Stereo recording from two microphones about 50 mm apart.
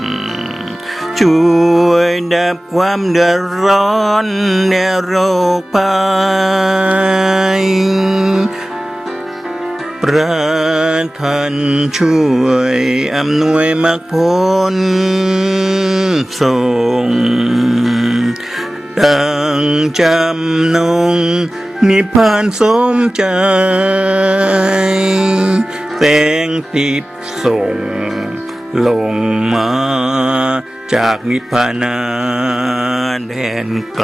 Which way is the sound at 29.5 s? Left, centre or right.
Centre.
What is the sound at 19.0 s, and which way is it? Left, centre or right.
Mantra, centre.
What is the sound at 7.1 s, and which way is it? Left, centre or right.
Mantra, centre.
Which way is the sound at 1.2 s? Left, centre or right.
Centre.